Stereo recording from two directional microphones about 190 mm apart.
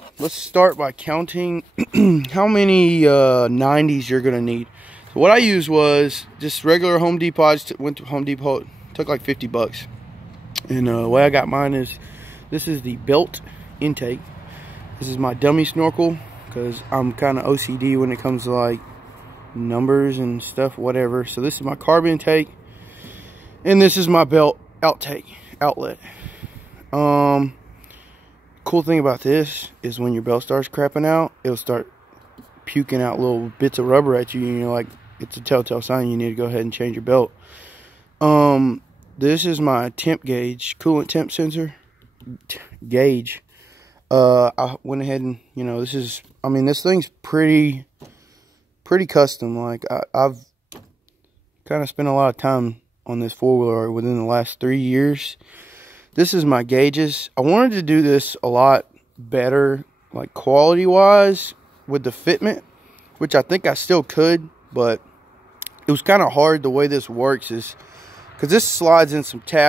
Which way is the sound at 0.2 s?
5° right (ahead or behind).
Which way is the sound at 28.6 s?
10° right (ahead or behind).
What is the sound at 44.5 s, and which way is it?
Speech, 5° right (ahead or behind).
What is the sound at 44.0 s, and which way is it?
Speech, 20° right (ahead or behind).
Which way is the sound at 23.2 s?
10° right (ahead or behind).